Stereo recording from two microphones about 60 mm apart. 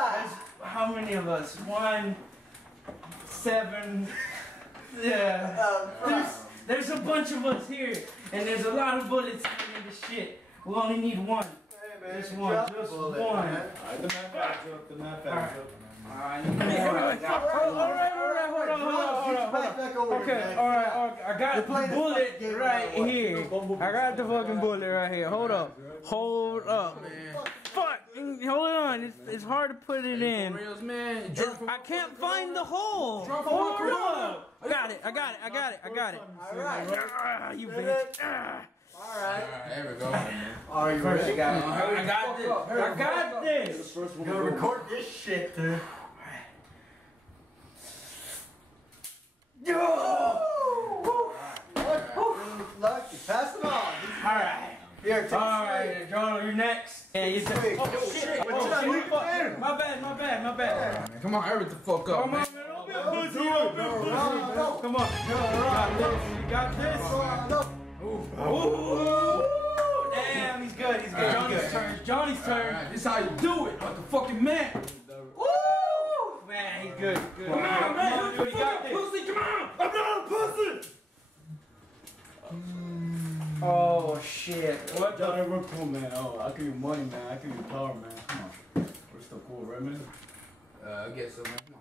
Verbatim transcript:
There's how many of us? One, seven, yeah. Uh, there's, there's a bunch of us here, and there's a lot of bullets in this shit. We only need one. Hey, man, just one, just bullet, one. Alright, the map back joke, the map back joke. Alright, alright, alright, hold on, hold on, hold on, hold on. Okay, alright, I got the bullet right here. I got the fucking bullet right here. Hold up. Hold up, man. Fuck! Hold on, it's, it's hard to put it in. I can't find the hole. Hold up! I got it, I got it, I got it, I got it. Alright. You bitch. Alright. Alright, there we go. Are you ready? I got this. I got this. We're gonna record this shit, dude. Alright. Yo! Lucky. Pass it on. Alright. Here, take Alright, John, you're next. Yeah, you say. Oh, shit. What's up? My bad, my bad, my bad. Come on, hurry the fuck up. Come on, man. Don't be a pussy. Don't be a pussy. Come on. You got this. Ooh. Ooh. Damn, he's good, he's good. Right, Johnny's good. turn, Johnny's turn. Right, this is how you do it, like a fucking man. Woo! Man, he's good, he's good. Come on, come man, on, you got this. Pussy, come on! I'm not a pussy! Mm. Oh, shit. What the? Johnny, we're cool, man. Oh, I give you money, man. I give you power, man. Come on. We're still cool, right, man? Uh, I guess so, man. Come on.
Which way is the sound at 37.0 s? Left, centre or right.
Left.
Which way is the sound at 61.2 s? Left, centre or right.
Centre.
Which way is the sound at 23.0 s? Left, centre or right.
Left.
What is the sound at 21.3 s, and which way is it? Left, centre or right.
A man's voice, centre.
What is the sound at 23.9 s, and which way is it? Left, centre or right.
A man's voice, left.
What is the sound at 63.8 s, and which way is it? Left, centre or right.
Speech, left.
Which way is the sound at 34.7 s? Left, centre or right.
Left.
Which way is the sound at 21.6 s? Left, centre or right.
Left.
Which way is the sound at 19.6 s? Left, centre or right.
Centre.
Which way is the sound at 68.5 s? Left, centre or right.
Left.